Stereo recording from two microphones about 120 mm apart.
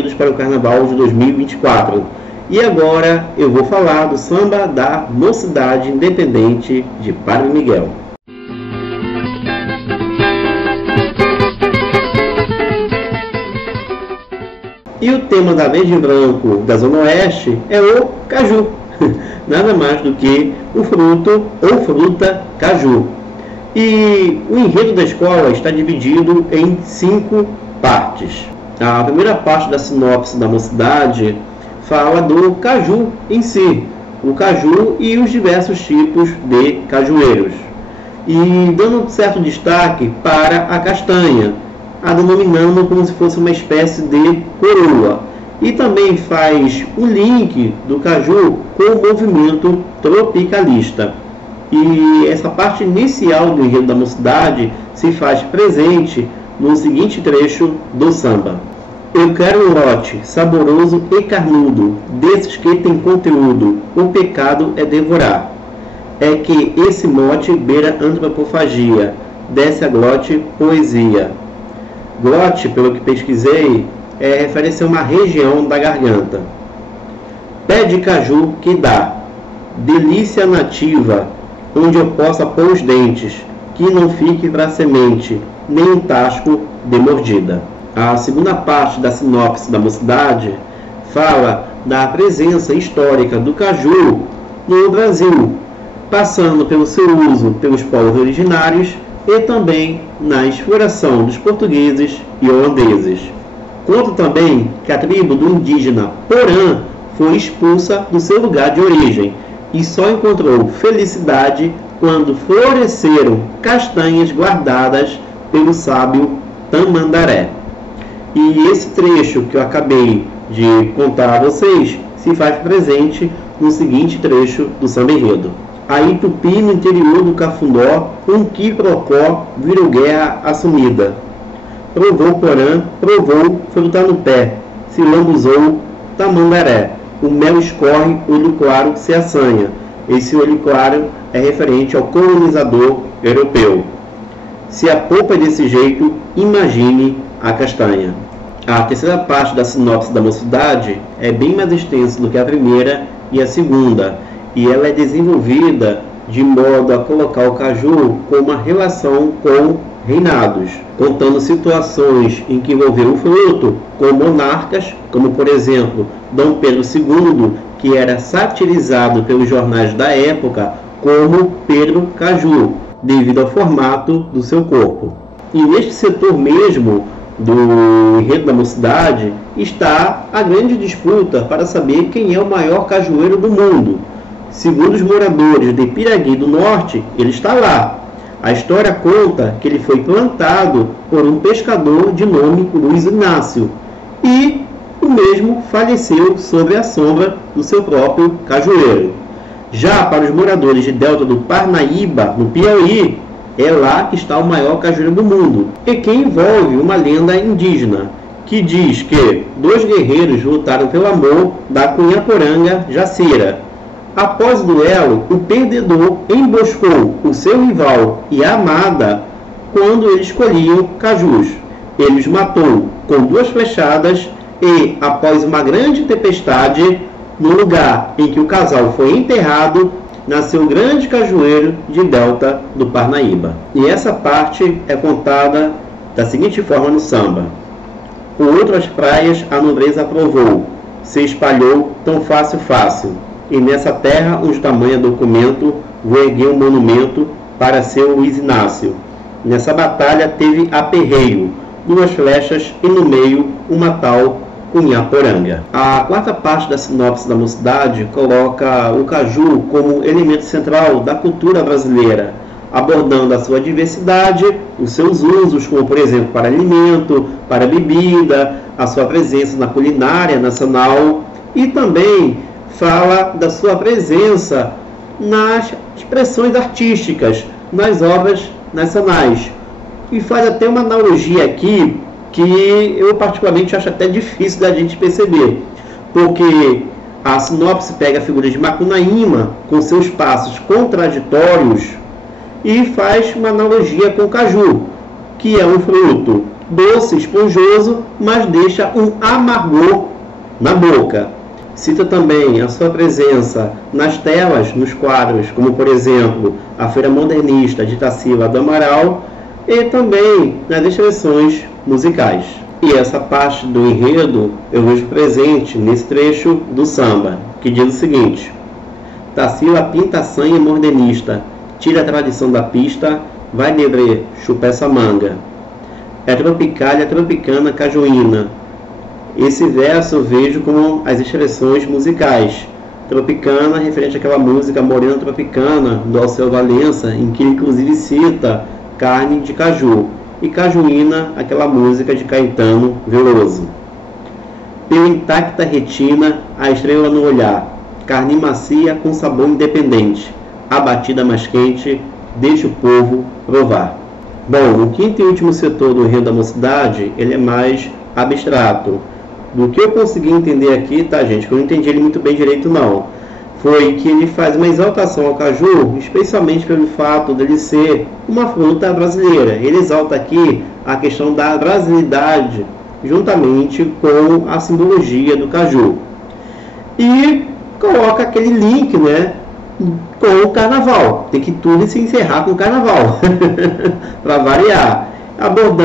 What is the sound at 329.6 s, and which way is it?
A man's voice, centre (ahead or behind).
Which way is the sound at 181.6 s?
Centre (ahead or behind).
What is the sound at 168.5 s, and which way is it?
A man's voice, centre (ahead or behind).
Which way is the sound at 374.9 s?
Centre (ahead or behind).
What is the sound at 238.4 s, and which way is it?
A man's voice, 5° left (ahead or behind).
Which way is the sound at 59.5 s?
10° left (ahead or behind).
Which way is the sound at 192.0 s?
Centre (ahead or behind).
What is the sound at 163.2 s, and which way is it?
A man's voice, 15° left (ahead or behind).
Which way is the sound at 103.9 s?
15° left (ahead or behind).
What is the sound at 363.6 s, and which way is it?
Speech, 5° left (ahead or behind).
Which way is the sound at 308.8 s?
10° left (ahead or behind).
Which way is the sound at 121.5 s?
5° right (ahead or behind).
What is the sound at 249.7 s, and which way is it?
A man's voice, 10° left (ahead or behind).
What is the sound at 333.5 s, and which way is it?
A man's voice, centre (ahead or behind).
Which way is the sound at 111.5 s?
Centre (ahead or behind).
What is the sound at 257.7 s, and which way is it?
A man's voice, 5° left (ahead or behind).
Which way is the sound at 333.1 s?
20° left (ahead or behind).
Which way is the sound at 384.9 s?
Centre (ahead or behind).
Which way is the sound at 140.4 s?
10° left (ahead or behind).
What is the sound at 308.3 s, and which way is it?
Speech, 20° left (ahead or behind).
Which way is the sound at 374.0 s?
10° left (ahead or behind).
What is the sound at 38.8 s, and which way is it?
Speech, centre (ahead or behind).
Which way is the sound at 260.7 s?
10° left (ahead or behind).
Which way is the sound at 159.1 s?
5° left (ahead or behind).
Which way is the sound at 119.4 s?
15° left (ahead or behind).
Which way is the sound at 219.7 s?
5° left (ahead or behind).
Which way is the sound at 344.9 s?
Centre (ahead or behind).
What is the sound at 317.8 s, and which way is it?
A man's voice, centre (ahead or behind).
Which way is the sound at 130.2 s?
25° left (ahead or behind).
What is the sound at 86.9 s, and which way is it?
A man's voice, 5° left (ahead or behind).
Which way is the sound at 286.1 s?
Centre (ahead or behind).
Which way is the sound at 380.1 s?
10° left (ahead or behind).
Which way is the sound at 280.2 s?
Centre (ahead or behind).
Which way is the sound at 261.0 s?
Centre (ahead or behind).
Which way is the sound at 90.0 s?
10° left (ahead or behind).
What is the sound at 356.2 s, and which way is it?
A man's voice, centre (ahead or behind).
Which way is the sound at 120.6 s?
Centre (ahead or behind).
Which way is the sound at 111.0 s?
20° left (ahead or behind).